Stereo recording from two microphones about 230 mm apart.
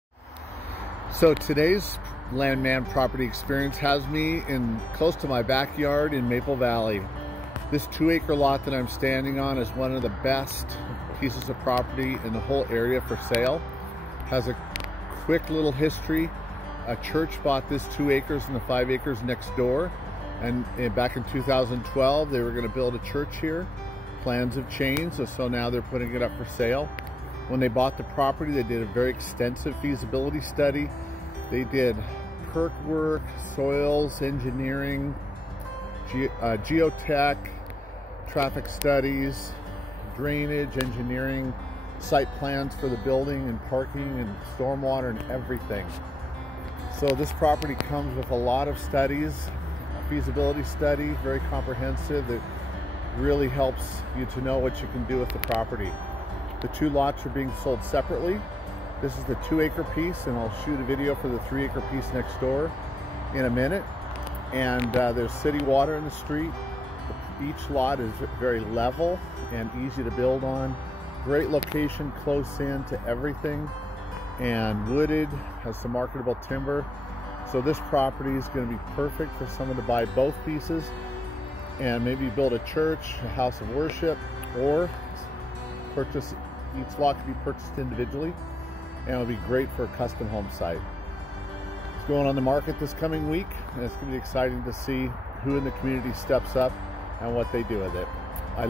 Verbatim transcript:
So today's Landman property experience has me in close to my backyard in Maple Valley. This two acre lot that I'm standing on is one of the best pieces of property in the whole area for sale. Has a quick little history. A church bought this two acres and the five acres next door, and back in two thousand twelve they were going to build a church here. Plans have changed, so now they're putting it up for sale. When they bought the property, they did a very extensive feasibility study. They did perk work, soils engineering, ge uh, geotech, traffic studies, drainage engineering, site plans for the building and parking and stormwater and everything. So this property comes with a lot of studies, a feasibility study, very comprehensive, that really helps you to know what you can do with the property. The two lots are being sold separately. This is the two acre piece, and I'll shoot a video for the three acre piece next door in a minute. And uh, there's city water in the street. Each lot is very level and easy to build on. Great location, close in to everything, and wooded, has some marketable timber. So this property is going to be perfect for someone to buy both pieces and maybe build a church, a house of worship, or purchase, each lot can be purchased individually, and it'll be great for a custom home site. It's going on the market this coming week, and it's going to be exciting to see who in the community steps up and what they do with it.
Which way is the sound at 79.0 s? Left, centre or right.
Centre.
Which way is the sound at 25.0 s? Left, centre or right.
Left.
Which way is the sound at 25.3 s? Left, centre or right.
Centre.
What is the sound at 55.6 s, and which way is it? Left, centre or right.
Speech, centre.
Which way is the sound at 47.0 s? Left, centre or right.
Centre.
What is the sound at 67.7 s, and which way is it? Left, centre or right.
Speech, centre.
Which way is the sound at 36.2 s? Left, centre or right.
Centre.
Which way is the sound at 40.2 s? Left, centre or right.
Centre.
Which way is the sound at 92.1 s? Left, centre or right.
Centre.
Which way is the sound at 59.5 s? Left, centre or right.
Centre.